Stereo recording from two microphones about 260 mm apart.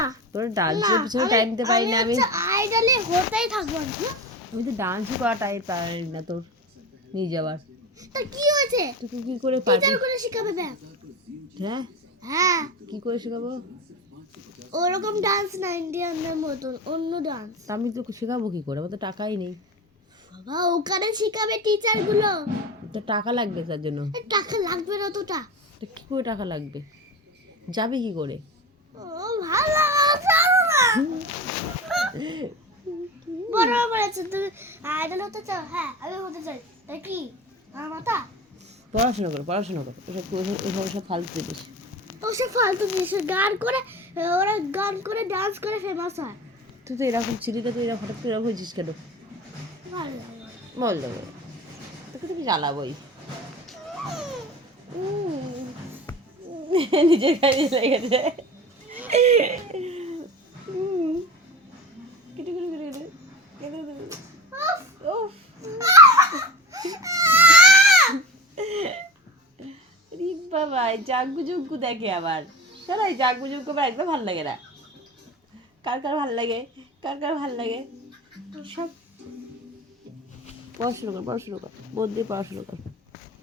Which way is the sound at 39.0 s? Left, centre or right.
Right.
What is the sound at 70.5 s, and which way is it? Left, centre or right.
A woman's voice, right.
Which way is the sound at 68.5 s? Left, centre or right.
Right.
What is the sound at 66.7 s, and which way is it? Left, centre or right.
Baby cry, centre.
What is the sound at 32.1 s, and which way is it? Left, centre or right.
A child's voice, centre.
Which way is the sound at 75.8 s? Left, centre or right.
Centre.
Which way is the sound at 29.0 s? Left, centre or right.
Centre.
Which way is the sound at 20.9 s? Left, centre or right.
Centre.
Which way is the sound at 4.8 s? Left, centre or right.
Centre.